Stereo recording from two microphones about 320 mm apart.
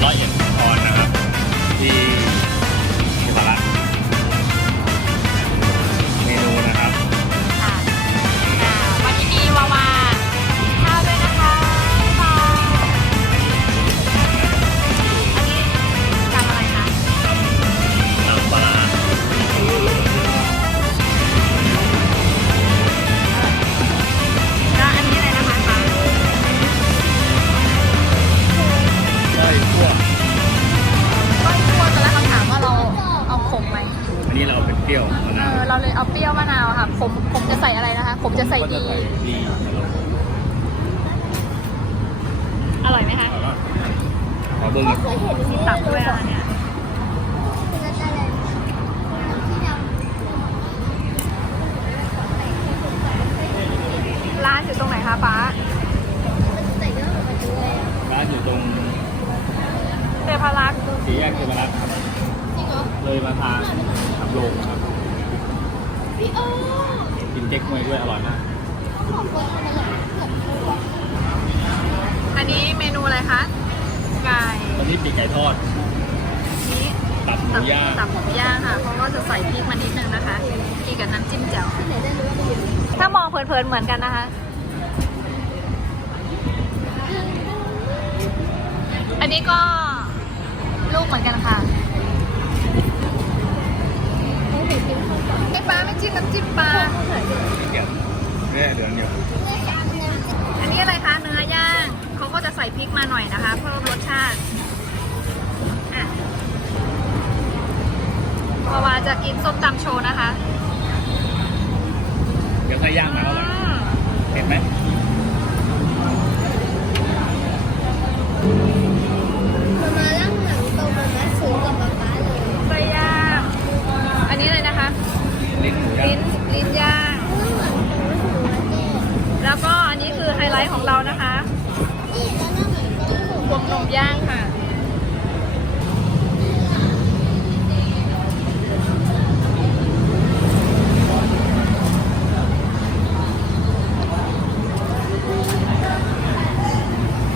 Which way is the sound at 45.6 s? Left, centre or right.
Centre.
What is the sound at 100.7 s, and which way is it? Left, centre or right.
Vehicle, centre.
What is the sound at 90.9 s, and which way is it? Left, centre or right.
Vehicle, centre.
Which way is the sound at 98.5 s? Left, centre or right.
Right.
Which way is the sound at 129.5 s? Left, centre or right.
Centre.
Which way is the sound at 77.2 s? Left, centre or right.
Centre.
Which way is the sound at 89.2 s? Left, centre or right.
Centre.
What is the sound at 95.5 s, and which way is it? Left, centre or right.
Vehicle, centre.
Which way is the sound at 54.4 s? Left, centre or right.
Centre.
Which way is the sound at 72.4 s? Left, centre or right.
Centre.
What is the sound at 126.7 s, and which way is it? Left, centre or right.
Vehicle, centre.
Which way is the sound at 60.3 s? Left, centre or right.
Centre.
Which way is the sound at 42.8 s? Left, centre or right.
Right.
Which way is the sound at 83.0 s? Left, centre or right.
Centre.